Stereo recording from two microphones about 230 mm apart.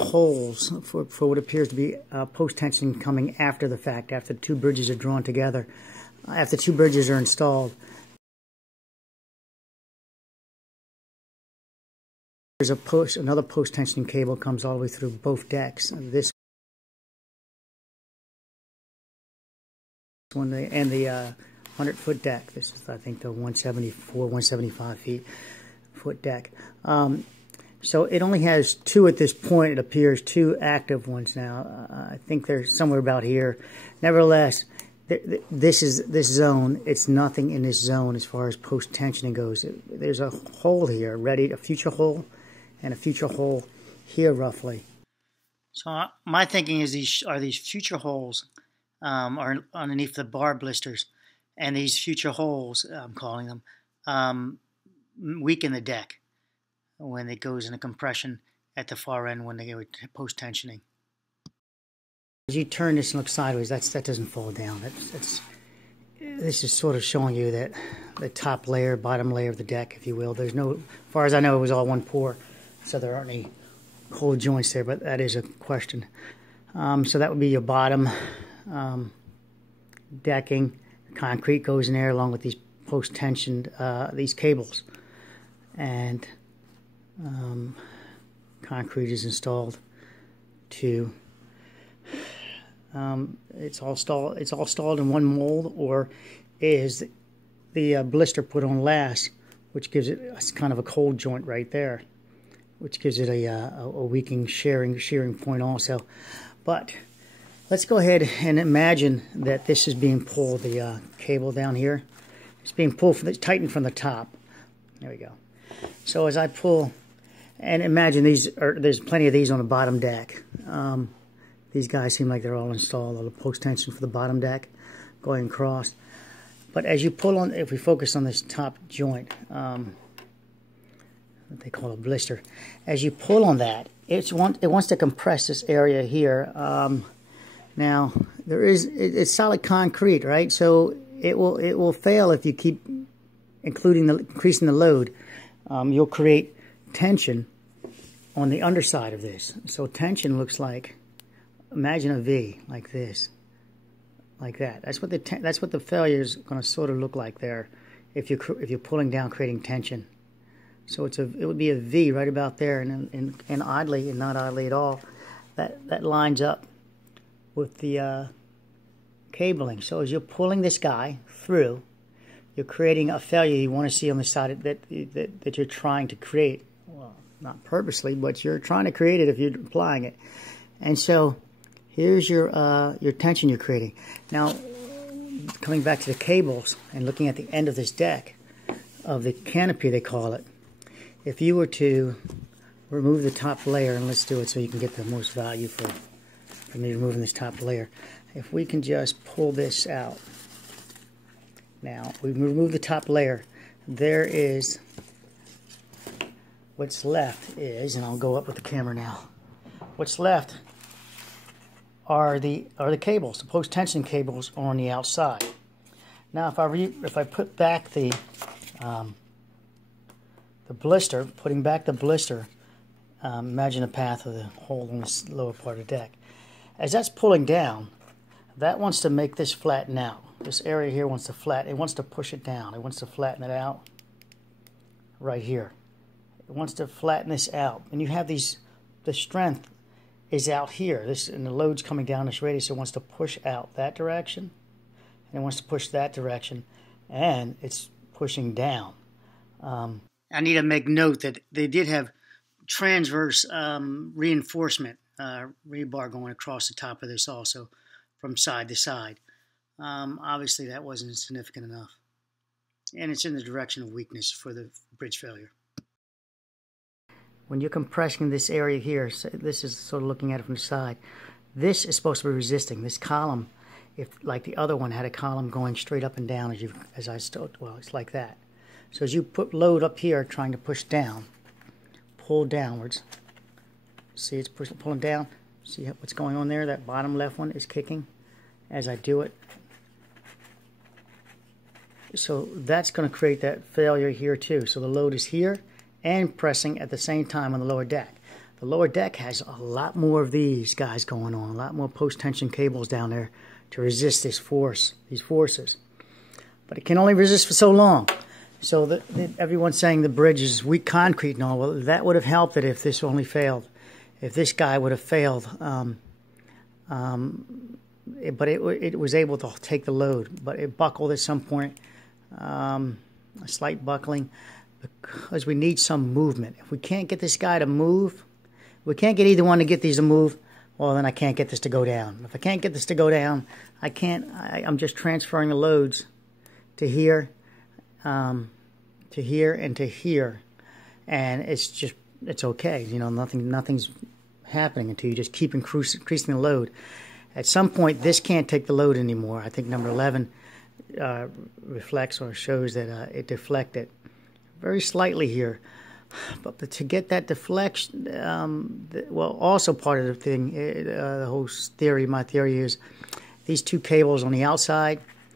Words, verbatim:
holes for, for what appears to be uh, post tension coming after the fact, after the two bridges are drawn together, after two bridges are installed. There's a post, another post tension cable comes all the way through both decks. This one and the uh, hundred foot deck. This is, I think, the one seventy-four, one seventy-five feet foot deck. Um, so it only has two at this point. It appears two active ones now. Uh, I think they're somewhere about here. Nevertheless, th th this is this zone. It's nothing in this zone as far as post tensioning goes. It, there's a hole here, ready, a future hole, and a future hole here roughly. So uh, my thinking is these are these future holes um, are underneath the bar blisters, and these future holes, I'm calling them, um, weaken the deck when it goes into compression at the far end when they go post tensioning. As you turn this and look sideways, that's that doesn't fall down. That's, that's this is sort of showing you that the top layer, bottom layer of the deck, if you will. There's no, as far as I know, it was all one pour, so there aren't any hole joints there. But that is a question. Um, so that would be your bottom um, decking. Concrete goes in there along with these post tensioned uh, these cables, and um, concrete is installed to. Um, it's all stalled. It's all stalled in one mold, or is the uh, blister put on last, which gives it a, kind of a cold joint right there, which gives it a, a, a weakening shearing shearing point also. But let's go ahead and imagine that this is being pulled. The uh, cable down here, it's being pulled from the, tightened from the top. There we go. So as I pull, and imagine these are there's plenty of these on the bottom deck. Um, These guys seem like they're all installed, all the post tension for the bottom deck going across. But as you pull on, if we focus on this top joint, um, what they call a blister, as you pull on that, it's want, it wants to compress this area here. Um, now there is it, it's solid concrete, right? So it will it will fail if you keep including the increasing the load. Um, you'll create tension on the underside of this. So tension looks like, imagine a V like this, like that. That's what the te that's what the failure is going to sort of look like there, if you if you're pulling down, creating tension. So it's a it would be a V right about there, and and, and oddly, and not oddly at all, that that lines up with the uh, cabling. So as you're pulling this guy through, you're creating a failure you want to see on the side of, that that that you're trying to create. Well, not purposely, but you're trying to create it if you're applying it. And so here's your uh, your tension you're creating. Now, coming back to the cables and looking at the end of this deck, of the canopy they call it, if you were to remove the top layer, and let's do it so you can get the most value for, for me removing this top layer. If we can just pull this out, Now, we remove the top layer. There is, what's left is, and I'll go up with the camera now. What's left are the are the cables, the post tension cables on the outside. Now, if I re, if I put back the um, the blister, putting back the blister, um, imagine the path of the hole on this lower part of the deck. As that's pulling down, that wants to make this flatten out. This area here wants to flatten. It wants to push it down. It wants to flatten it out right here. It wants to flatten this out. And you have these, the strength is out here. This, and the load's coming down this radius. It wants to push out that direction. And it wants to push that direction. And it's pushing down. Um, I need to make note that they did have transverse um, reinforcement uh, rebar going across the top of this also from side to side. Um, obviously that wasn't significant enough. And it's in the direction of weakness for the bridge failure. When you're compressing this area here, so this is sort of looking at it from the side, this is supposed to be resisting. This column, if like the other one had a column going straight up and down as you as I still well, it's like that. So as you put load up here trying to push down, pull downwards. See it's pushing pulling down. See what's going on there? That bottom left one is kicking as I do it. So that's going to create that failure here too. So the load is here and pressing at the same time on the lower deck. The lower deck has a lot more of these guys going on, a lot more post-tension cables down there to resist this force, these forces. But it can only resist for so long. So the, the, everyone's saying the bridge is weak concrete and all. Well, that would have helped it if this only failed. If this guy would have failed, um, um, it, but it, it was able to take the load. But it buckled at some point. Um, a slight buckling because we need some movement. If we can't get this guy to move, we can't get either one to get these to move, well then I can't get this to go down. If I can't get this to go down, I can't, I, I'm just transferring the loads to here, um, to here and to here, and it's just, it's okay. You know, nothing, nothing's happening until you just keep increasing, increasing the load. At some point, this can't take the load anymore. I think number eleven Uh, reflects or shows that uh, it deflected very slightly here, but, but to get that deflection, um, the, well, also part of the thing, it, uh, the whole theory, my theory is these two cables on the outside,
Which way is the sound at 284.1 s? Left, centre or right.
Centre.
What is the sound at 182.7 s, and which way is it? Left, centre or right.
Speech, left.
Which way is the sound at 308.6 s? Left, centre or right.
Centre.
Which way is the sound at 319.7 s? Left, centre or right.
Centre.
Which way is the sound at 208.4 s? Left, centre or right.
Centre.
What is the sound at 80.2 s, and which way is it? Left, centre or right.
Speech, centre.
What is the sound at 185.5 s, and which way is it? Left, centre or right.
Speech, centre.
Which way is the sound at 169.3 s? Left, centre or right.
Centre.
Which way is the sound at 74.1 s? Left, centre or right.
Centre.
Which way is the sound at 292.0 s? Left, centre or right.
Centre.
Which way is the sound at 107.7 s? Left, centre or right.
Centre.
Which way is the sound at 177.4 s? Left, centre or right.
Centre.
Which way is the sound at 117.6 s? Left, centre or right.
Centre.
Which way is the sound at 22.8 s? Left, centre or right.
Centre.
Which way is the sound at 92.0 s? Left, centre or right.
Centre.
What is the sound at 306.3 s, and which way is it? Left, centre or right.
Speech, centre.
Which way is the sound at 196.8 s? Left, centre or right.
Centre.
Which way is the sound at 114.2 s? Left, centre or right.
Centre.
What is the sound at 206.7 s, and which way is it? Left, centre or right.
Speech, centre.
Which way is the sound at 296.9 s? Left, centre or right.
Centre.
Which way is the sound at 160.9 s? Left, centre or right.
Centre.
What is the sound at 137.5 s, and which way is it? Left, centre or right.
Speech, centre.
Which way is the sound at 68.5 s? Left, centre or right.
Centre.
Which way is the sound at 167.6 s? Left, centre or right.
Centre.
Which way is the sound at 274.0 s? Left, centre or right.
Centre.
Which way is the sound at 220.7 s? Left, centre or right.
Centre.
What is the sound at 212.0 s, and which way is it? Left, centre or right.
Speech, centre.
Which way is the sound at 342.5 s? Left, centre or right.
Centre.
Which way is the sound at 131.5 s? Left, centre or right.
Centre.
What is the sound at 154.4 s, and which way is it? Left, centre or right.
Speech, centre.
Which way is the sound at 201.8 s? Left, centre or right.
Centre.